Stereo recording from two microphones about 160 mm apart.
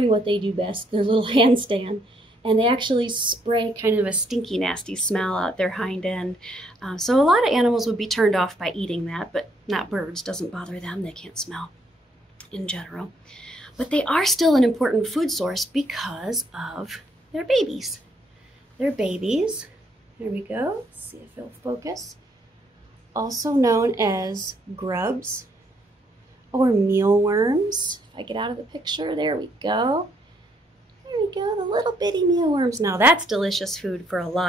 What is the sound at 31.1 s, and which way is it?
A woman's voice, 25° right (ahead or behind).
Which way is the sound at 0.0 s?
30° right (ahead or behind).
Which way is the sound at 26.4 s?
20° right (ahead or behind).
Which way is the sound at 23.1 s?
20° right (ahead or behind).